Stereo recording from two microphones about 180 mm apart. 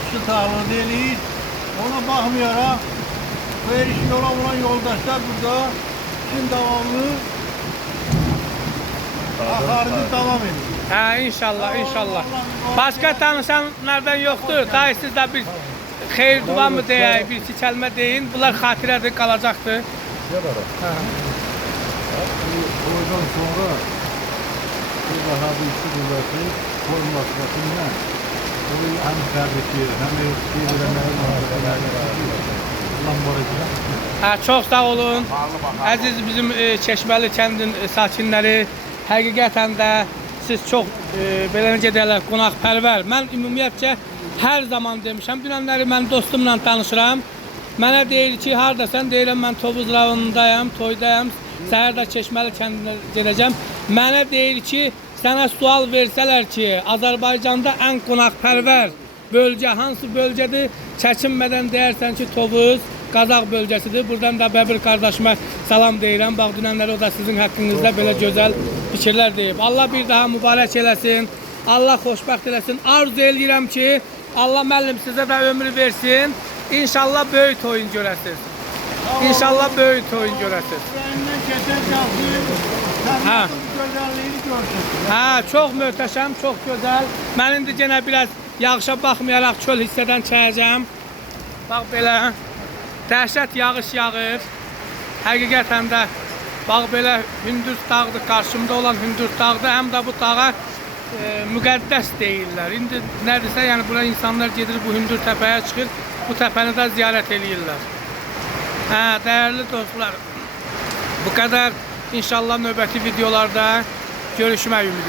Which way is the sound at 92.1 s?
25° left (ahead or behind).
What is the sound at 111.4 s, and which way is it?
Speech, 5° right (ahead or behind).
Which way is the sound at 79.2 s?
15° left (ahead or behind).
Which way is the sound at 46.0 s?
35° left (ahead or behind).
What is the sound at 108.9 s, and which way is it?
Speech, 5° right (ahead or behind).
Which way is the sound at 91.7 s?
20° left (ahead or behind).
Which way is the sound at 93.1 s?
10° left (ahead or behind).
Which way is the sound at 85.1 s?
30° left (ahead or behind).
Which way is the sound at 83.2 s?
35° left (ahead or behind).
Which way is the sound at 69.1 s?
35° left (ahead or behind).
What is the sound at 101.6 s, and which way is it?
Speech, 10° right (ahead or behind).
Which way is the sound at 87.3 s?
25° left (ahead or behind).